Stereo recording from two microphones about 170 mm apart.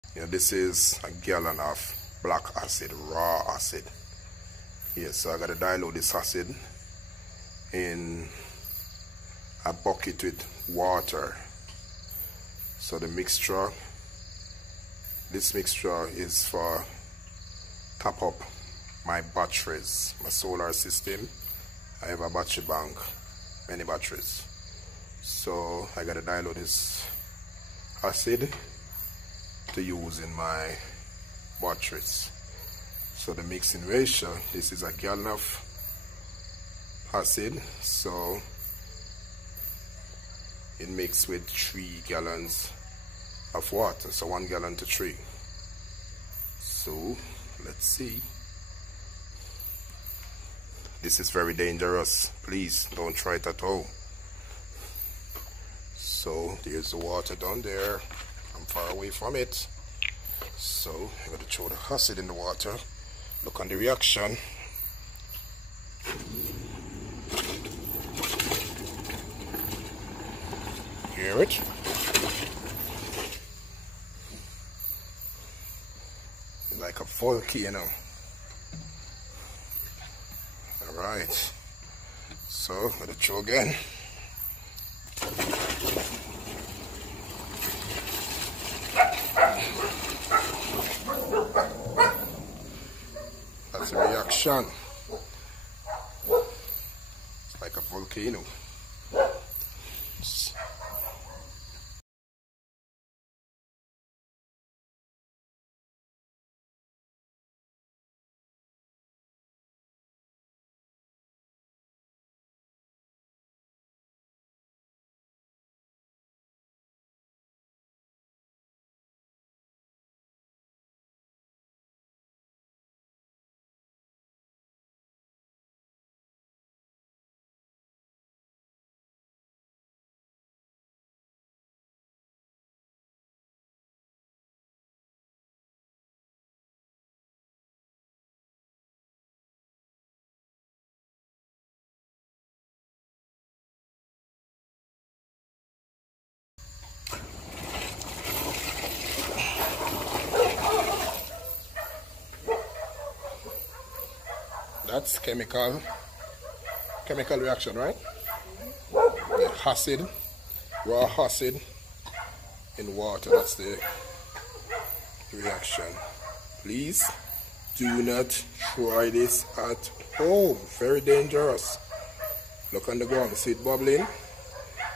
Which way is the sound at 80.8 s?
15° left (ahead or behind).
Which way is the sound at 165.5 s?
Centre (ahead or behind).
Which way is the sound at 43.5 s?
10° right (ahead or behind).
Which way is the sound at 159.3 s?
Centre (ahead or behind).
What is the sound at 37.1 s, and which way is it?
Speech, 5° right (ahead or behind).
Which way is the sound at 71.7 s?
Centre (ahead or behind).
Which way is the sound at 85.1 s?
5° left (ahead or behind).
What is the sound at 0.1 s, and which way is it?
Speech, centre (ahead or behind).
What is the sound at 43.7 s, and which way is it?
Speech, 10° right (ahead or behind).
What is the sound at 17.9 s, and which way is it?
Speech, 5° right (ahead or behind).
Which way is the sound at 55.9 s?
20° left (ahead or behind).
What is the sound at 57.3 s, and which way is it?
Speech, 5° right (ahead or behind).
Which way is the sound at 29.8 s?
10° right (ahead or behind).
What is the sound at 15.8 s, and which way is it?
Speech, 5° right (ahead or behind).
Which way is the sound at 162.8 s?
Centre (ahead or behind).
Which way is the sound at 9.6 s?
5° right (ahead or behind).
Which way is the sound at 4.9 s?
Centre (ahead or behind).